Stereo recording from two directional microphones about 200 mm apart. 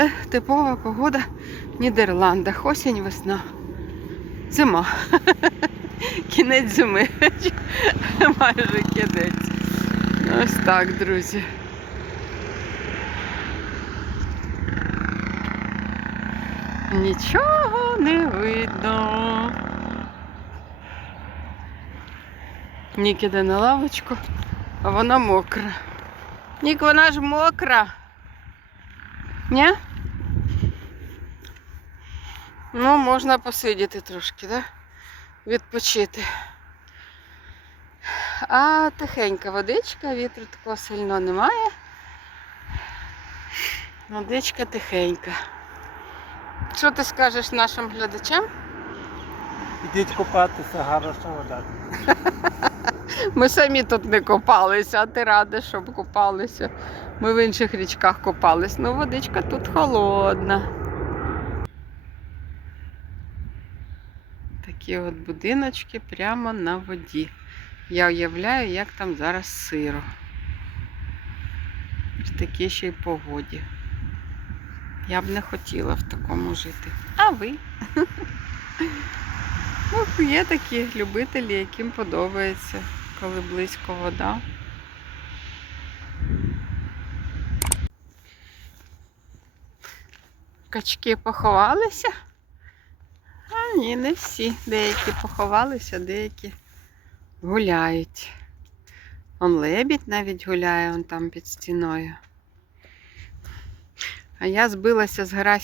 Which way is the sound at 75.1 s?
10° left (ahead or behind).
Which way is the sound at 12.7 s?
50° left (ahead or behind).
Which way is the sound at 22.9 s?
5° left (ahead or behind).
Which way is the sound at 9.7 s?
55° left (ahead or behind).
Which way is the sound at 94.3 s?
5° left (ahead or behind).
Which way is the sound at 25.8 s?
45° left (ahead or behind).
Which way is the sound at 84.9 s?
30° left (ahead or behind).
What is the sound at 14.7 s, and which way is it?
Vehicle, 60° left (ahead or behind).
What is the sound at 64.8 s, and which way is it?
Speech, 10° left (ahead or behind).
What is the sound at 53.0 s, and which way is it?
Speech, 20° left (ahead or behind).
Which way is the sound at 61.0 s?
25° left (ahead or behind).